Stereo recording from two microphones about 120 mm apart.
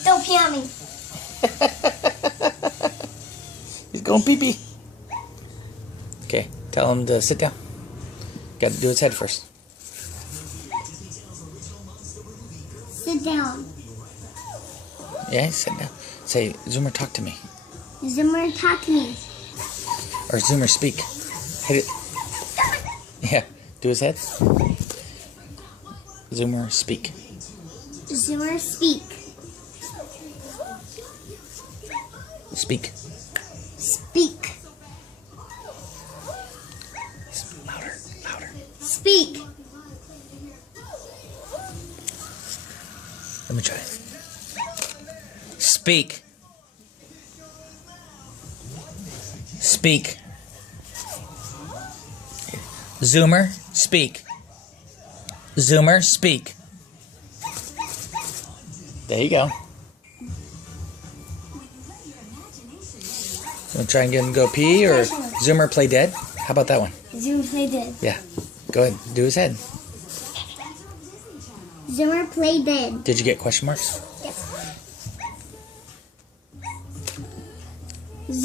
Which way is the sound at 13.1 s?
55° left (ahead or behind).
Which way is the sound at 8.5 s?
55° left (ahead or behind).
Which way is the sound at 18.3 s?
25° left (ahead or behind).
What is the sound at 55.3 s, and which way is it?
Speech, 65° left (ahead or behind).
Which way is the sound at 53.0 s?
90° left.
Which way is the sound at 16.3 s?
80° left.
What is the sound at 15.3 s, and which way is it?
Speech, 65° left (ahead or behind).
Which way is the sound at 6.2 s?
50° left (ahead or behind).